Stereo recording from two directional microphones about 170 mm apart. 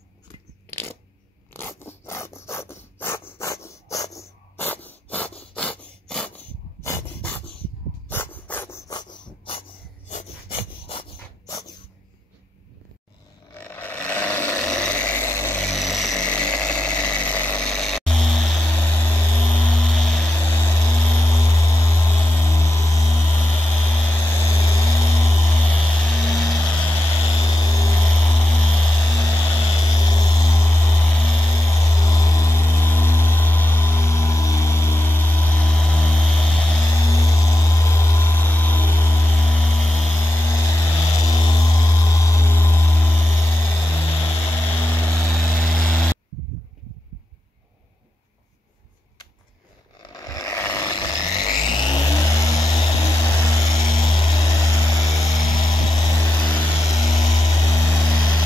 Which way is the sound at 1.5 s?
15° left (ahead or behind).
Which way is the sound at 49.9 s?
20° left (ahead or behind).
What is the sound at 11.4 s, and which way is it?
Dog, 20° left (ahead or behind).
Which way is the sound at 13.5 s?
10° left (ahead or behind).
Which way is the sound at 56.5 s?
15° left (ahead or behind).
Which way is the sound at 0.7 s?
15° left (ahead or behind).